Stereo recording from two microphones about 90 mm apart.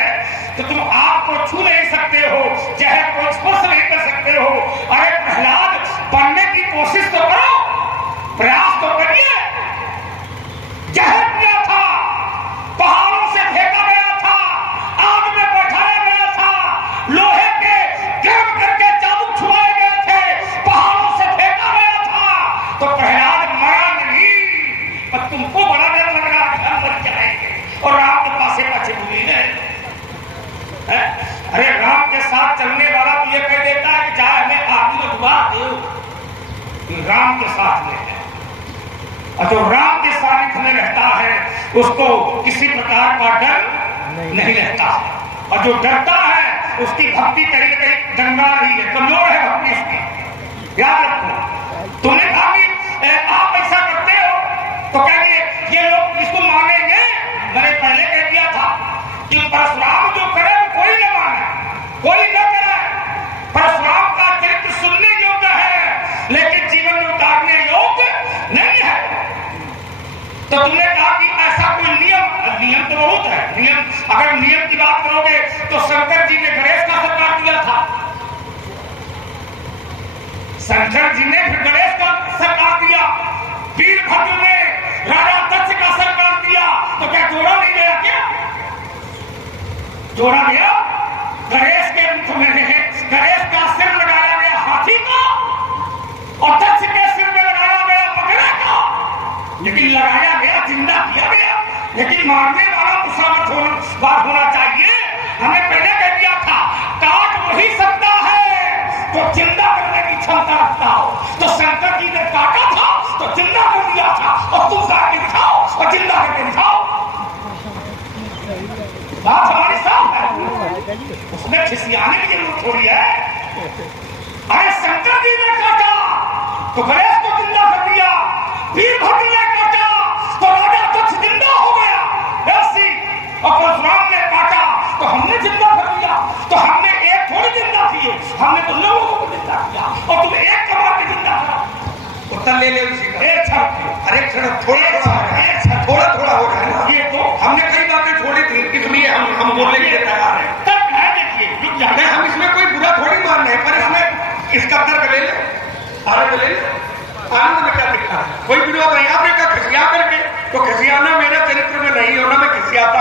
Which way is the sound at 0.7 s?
35° right (ahead or behind).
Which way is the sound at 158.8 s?
Centre (ahead or behind).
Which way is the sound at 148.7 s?
15° right (ahead or behind).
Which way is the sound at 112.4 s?
35° right (ahead or behind).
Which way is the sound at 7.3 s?
35° right (ahead or behind).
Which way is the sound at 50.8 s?
35° right (ahead or behind).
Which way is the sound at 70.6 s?
30° right (ahead or behind).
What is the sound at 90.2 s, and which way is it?
A man's voice, 35° right (ahead or behind).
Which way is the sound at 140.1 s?
35° right (ahead or behind).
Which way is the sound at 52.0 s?
30° right (ahead or behind).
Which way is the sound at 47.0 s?
35° right (ahead or behind).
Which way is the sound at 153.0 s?
35° right (ahead or behind).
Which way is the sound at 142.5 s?
35° right (ahead or behind).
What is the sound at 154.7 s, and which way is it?
Speech, 35° right (ahead or behind).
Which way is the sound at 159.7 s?
15° right (ahead or behind).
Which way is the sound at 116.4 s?
35° right (ahead or behind).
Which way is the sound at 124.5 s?
35° right (ahead or behind).